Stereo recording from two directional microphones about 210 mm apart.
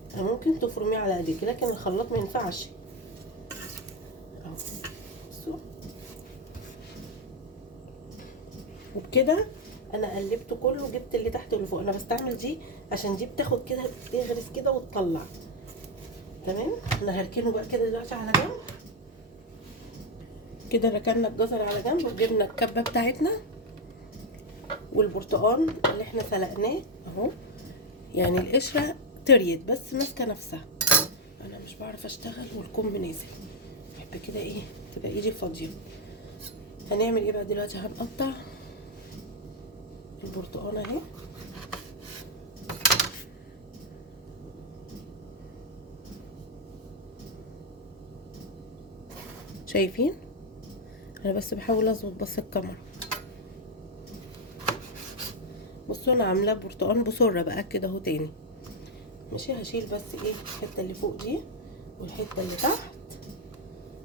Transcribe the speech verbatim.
ممكن تفرميه على ايديك، لكن الخلاط ما ينفعش اهو. بصوا وبكده انا قلبته كله، جبت اللي تحت واللي فوق. انا بستعمل دي عشان دي بتاخد كده تغرس كده وتطلع. تمام. انا هركنه بقى كده دلوقتي على جنب كده. ركننا الجزر على جنب وجبنا الكبه بتاعتنا والبرتقال اللي احنا سلقناه اهو. يعني القشره طريت بس ماسكه نفسها. انا مش بعرف اشتغل والكم نازل، بحب كده ايه تبقى ايدي فاضيه. هنعمل ايه بقى دلوقتي؟ هنقطع البرتقال اهي شايفين؟ انا بس بحاول اظبط بس الكاميرا. بصوا انا عاملاه برتقال بسره بقى كده اهو تاني. ماشي. هشيل بس ايه الحته اللي فوق دي والحته اللي تحت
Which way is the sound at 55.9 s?
50° left (ahead or behind).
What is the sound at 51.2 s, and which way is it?
A woman's voice, 45° left (ahead or behind).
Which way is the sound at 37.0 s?
45° left (ahead or behind).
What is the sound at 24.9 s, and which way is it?
A woman's voice, 45° left (ahead or behind).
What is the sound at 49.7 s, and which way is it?
A woman's voice, 45° left (ahead or behind).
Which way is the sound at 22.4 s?
50° left (ahead or behind).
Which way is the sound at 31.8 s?
50° left (ahead or behind).